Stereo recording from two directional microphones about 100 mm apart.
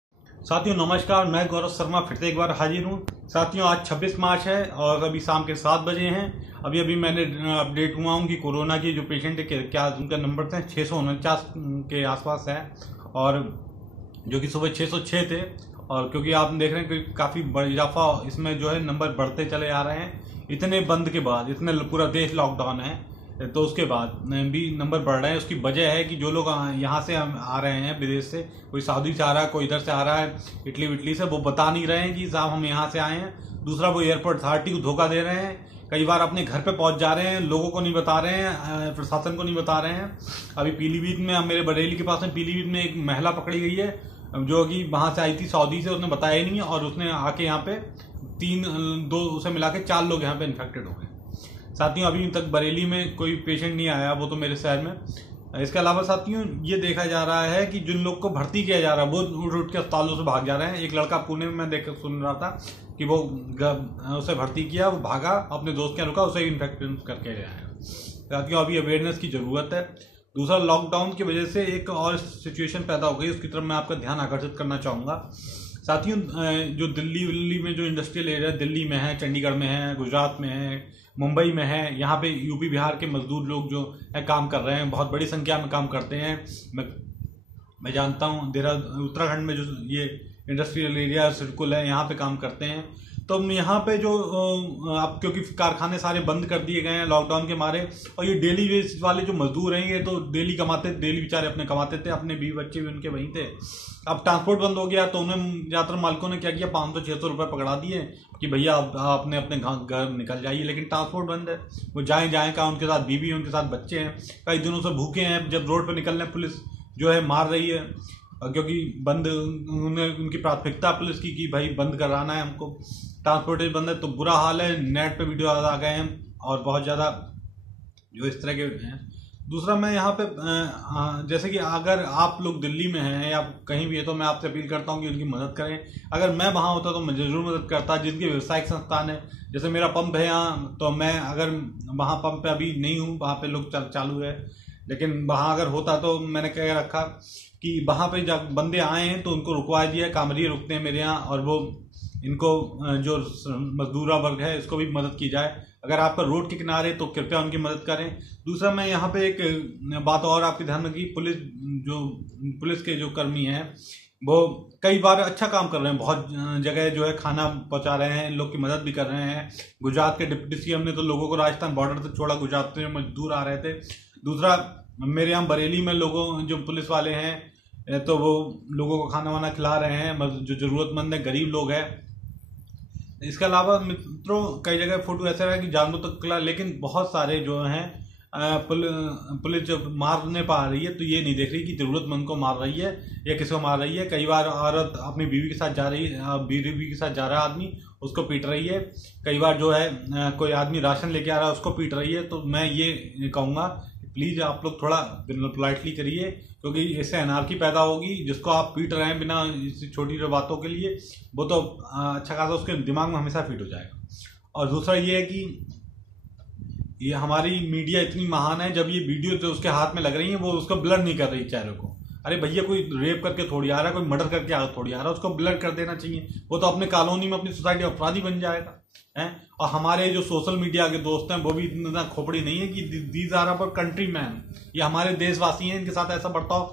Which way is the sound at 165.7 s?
15° right (ahead or behind).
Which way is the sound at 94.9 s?
15° right (ahead or behind).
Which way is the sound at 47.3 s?
15° right (ahead or behind).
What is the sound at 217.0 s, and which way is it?
A man's voice, 15° right (ahead or behind).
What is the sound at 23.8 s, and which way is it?
A man's voice, 15° right (ahead or behind).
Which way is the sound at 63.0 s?
15° right (ahead or behind).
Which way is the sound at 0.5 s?
15° right (ahead or behind).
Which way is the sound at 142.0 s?
15° right (ahead or behind).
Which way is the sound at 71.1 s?
15° right (ahead or behind).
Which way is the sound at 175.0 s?
15° right (ahead or behind).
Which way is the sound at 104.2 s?
15° right (ahead or behind).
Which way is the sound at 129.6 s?
15° right (ahead or behind).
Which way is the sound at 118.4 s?
15° right (ahead or behind).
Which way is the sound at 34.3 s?
15° right (ahead or behind).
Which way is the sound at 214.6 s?
15° right (ahead or behind).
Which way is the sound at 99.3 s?
20° right (ahead or behind).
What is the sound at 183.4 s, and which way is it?
A man's voice, 15° right (ahead or behind).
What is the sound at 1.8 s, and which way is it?
A man's voice, 10° right (ahead or behind).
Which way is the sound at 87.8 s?
10° right (ahead or behind).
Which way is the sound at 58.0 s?
20° right (ahead or behind).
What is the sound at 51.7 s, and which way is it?
A man's voice, 15° right (ahead or behind).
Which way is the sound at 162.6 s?
15° right (ahead or behind).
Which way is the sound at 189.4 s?
15° right (ahead or behind).